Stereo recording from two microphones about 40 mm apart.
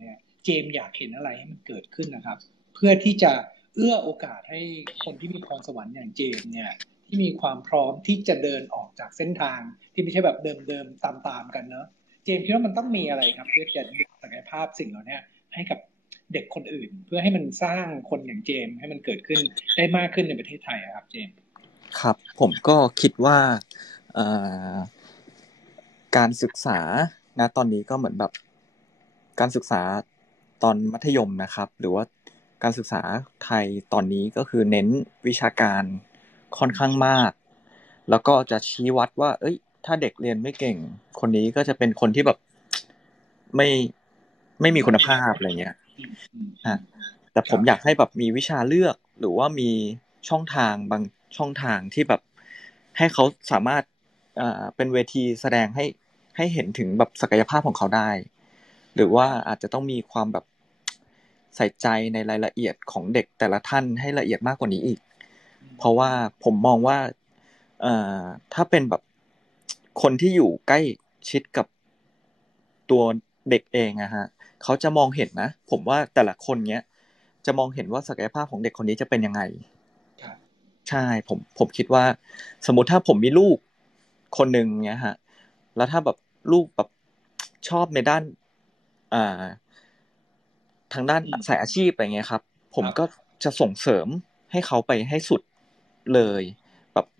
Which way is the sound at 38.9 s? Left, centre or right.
Left.